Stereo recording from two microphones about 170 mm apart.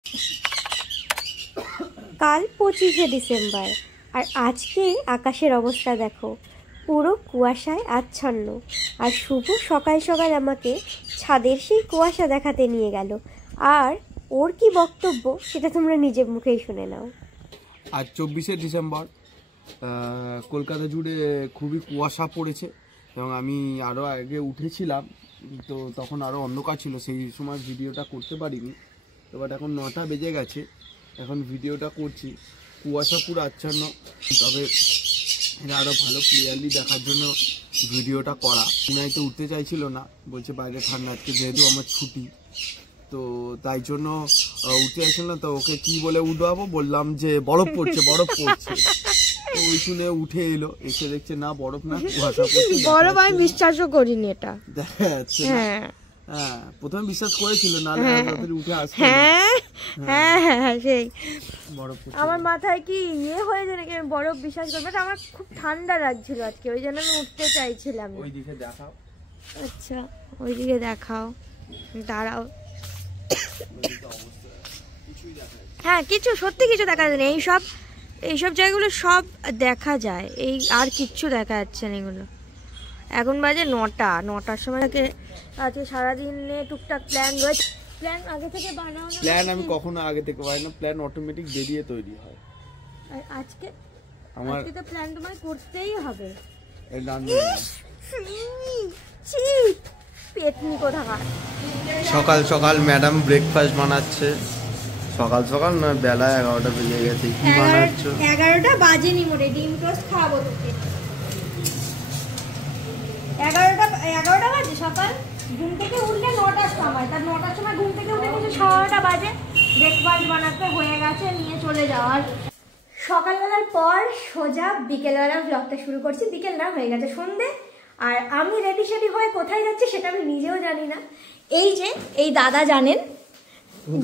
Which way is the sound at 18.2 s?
30° left (ahead or behind).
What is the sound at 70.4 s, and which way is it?
Speech, 10° right (ahead or behind).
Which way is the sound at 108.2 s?
45° right (ahead or behind).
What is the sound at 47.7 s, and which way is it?
A woman's voice, 10° left (ahead or behind).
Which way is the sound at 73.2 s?
Centre (ahead or behind).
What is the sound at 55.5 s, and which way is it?
A woman's voice, 15° left (ahead or behind).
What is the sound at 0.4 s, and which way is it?
Bird, centre (ahead or behind).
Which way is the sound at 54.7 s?
40° left (ahead or behind).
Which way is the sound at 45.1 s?
25° left (ahead or behind).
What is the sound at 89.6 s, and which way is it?
Speech, 45° left (ahead or behind).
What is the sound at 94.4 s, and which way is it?
Speech, 40° left (ahead or behind).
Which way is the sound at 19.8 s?
50° left (ahead or behind).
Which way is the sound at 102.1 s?
Centre (ahead or behind).